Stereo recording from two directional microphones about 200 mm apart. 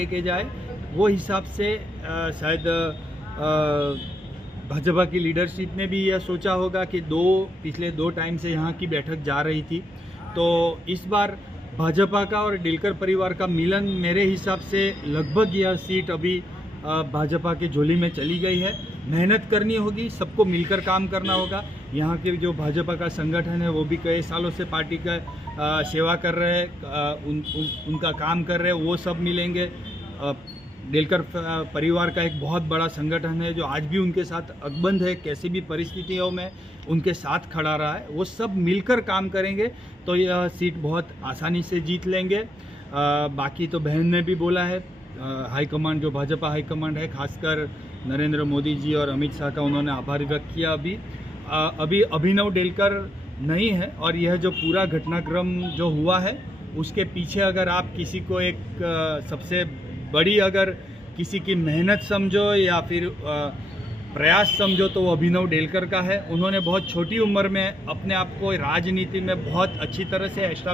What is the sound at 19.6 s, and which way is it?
A man's voice, 10° right (ahead or behind).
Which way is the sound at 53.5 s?
5° right (ahead or behind).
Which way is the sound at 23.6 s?
5° right (ahead or behind).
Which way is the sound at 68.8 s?
30° right (ahead or behind).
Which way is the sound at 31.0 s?
5° right (ahead or behind).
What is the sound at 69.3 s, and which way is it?
A man's voice, centre (ahead or behind).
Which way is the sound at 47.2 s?
5° right (ahead or behind).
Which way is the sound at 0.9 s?
5° right (ahead or behind).